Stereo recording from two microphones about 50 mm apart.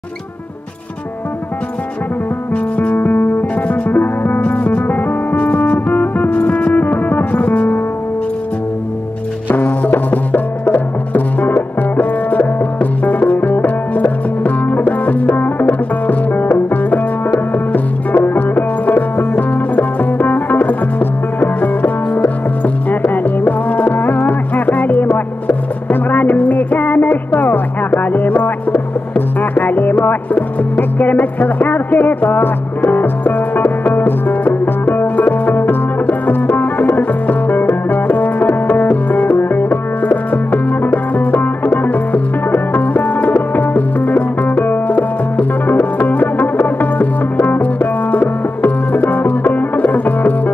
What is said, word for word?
كلمة صبحات شيطوح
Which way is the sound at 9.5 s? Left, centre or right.
Left.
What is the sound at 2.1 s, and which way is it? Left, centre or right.
Music, left.